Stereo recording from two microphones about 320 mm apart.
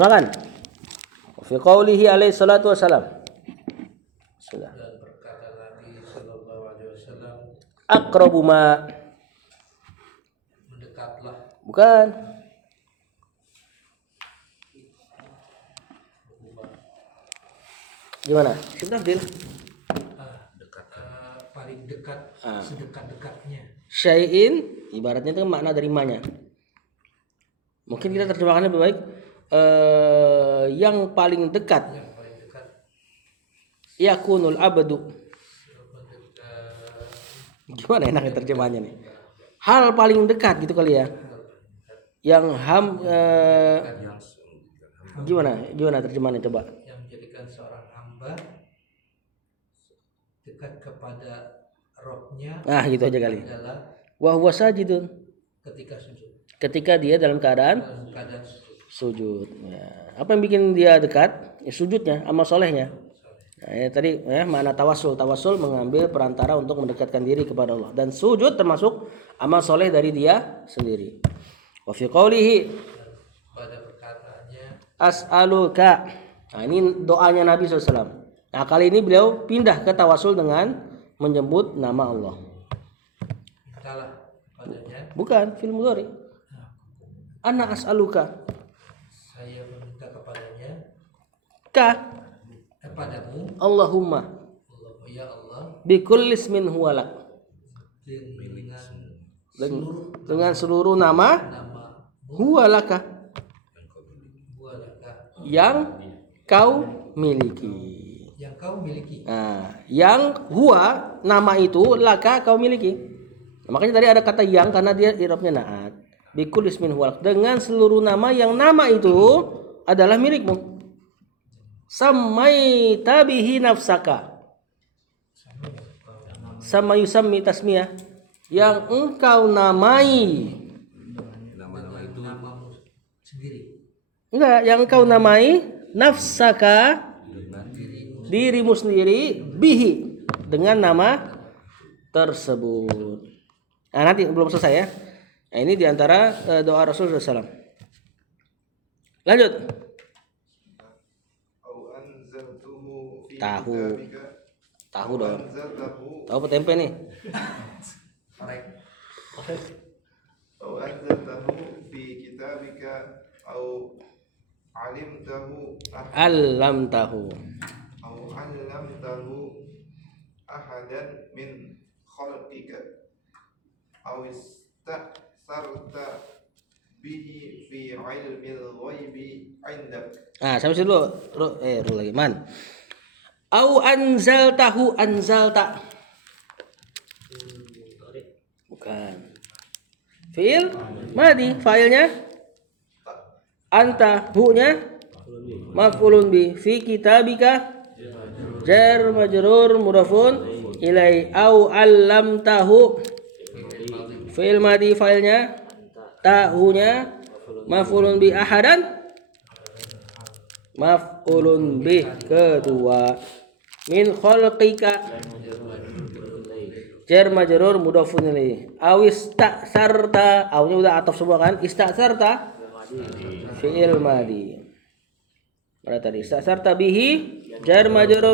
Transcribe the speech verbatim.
Makan. Fi qaulihi alaihi salatu wasalam. Sudah. Berkata Nabi sallallahu alaihi wasallam, aqrabu ma, mendekatlah. Bukan. Gimana? Sudah Abdil. Ah, dekat uh, paling dekat, ah. sedekat-dekatnya. Syai'in ibaratnya itu makna dari ma-nya. Mungkin kita terjemahkannya lebih baik uh, yang paling dekat. Yang paling dekat. Yakunul abdu. Gimana enaknya terjemahannya nih? Hal paling dekat gitu kali ya. Yang ham uh, gimana? Gimana terjemahannya coba? Yang menjadikan seorang hamba dekat kepada Rabb-nya. Ah, gitu aja kali. Wa huwa sajidun. Ketika sujud. Ketika dia dalam keadaan, dalam keadaan sujud. sujud. Ya. Apa yang bikin dia dekat? Ya, sujudnya, amal solehnya. Nah, ya, tadi ya, makna tawasul. Tawasul mengambil perantara untuk mendekatkan diri kepada Allah. Dan sujud termasuk amal soleh dari dia sendiri. Wa fi qaulihi, pada perkataannya, as'aluka. Nah, ini doanya Nabi shallallahu alaihi wasallam. Nah, kali ini beliau pindah ke tawasul dengan menyebut nama Allah. Salah padanya. Bukan, fil mudhari. Ana as'aluka. Saya meminta kepadanya. Ka. Kepadamu. Allahumma. Allahumma ya Allah. Bi kulli ismin huwa lak. Dengan seluruh dengan seluruh nama. Nama. Huwa laka. Huwa laka. Yang kau miliki. Yang kau miliki. Nah, yang huwa nama itu laka kau miliki. Nah, makanya tadi ada kata yang karena dia i'rabnya na'at. Bikul ismin huwa dengan seluruh nama yang nama itu adalah milikmu. Samaita bihi nafsaka. Sama yusammi tasmiyah yang engkau namai. Nama-nama itu namamu sendiri. Enggak, yang engkau namai nafsaka dirimu, dirimu sendiri bihi dengan nama tersebut. Nah, nanti belum selesai ya. Nah, ini diantara uh, doa Rasulullah shallallahu alaihi wasallam. Lanjut. Tahu. Tahu dong. Tahu apa tempe nih? Korek. Korek. Au anzaltahu fi kitabika au alimtahu allamtahu au allamtahu ahadan min khalqika au istasarta bihi fi ilmil ghaibi indak. Ah, sampai situ dulu. Eh, dulu lagi, man. Au anzaltahu anzalta. Bukan. Fi'il madi, fa'ilnya anta, hu-nya maf'ulun bi, fi kitabika jar majrur mudhafun ilai, au allamtahu fi'il madi, fa'ilnya tahunya maf'ulun bi, ahadan maf'ulun bi kedua, min khalqika jar majrur mudhafun ilai, aw istasarta, awnya udah ataf semua kan, istasarta fi'il madi. Berarti tadi istasarta bihi jar majrur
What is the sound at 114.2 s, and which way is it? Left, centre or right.
A woman's voice, right.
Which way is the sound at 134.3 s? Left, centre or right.
Right.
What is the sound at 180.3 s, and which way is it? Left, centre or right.
A man's voice, right.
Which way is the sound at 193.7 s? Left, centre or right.
Right.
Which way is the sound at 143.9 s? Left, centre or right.
Right.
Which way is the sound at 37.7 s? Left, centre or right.
Right.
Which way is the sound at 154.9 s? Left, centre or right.
Right.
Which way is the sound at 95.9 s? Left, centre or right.
Right.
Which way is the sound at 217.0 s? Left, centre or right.
Right.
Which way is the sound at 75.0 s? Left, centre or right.
Right.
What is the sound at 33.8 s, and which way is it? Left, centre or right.
A man's voice, right.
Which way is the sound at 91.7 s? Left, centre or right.
Right.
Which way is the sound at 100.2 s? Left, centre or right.
Right.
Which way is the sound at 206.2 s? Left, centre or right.
Right.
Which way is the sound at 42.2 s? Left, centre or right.
Right.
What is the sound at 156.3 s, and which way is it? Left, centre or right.
A man's voice, right.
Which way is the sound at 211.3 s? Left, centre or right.
Right.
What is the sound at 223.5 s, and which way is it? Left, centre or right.
A man's voice, right.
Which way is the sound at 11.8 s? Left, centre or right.
Centre.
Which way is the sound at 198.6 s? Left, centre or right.
Right.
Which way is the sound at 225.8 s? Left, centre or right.
Right.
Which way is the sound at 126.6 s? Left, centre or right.
Right.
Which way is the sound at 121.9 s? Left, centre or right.
Right.